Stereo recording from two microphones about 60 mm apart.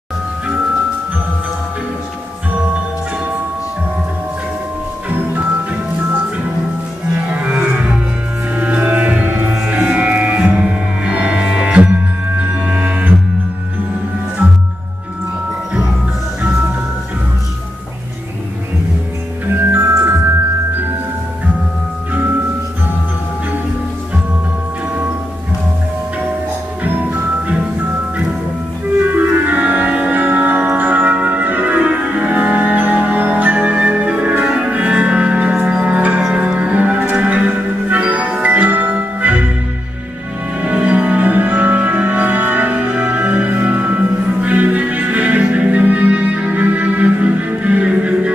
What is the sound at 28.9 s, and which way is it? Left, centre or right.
Music, right.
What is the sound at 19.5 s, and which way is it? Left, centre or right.
Music, right.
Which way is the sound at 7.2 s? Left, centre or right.
Right.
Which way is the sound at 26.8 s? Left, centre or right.
Right.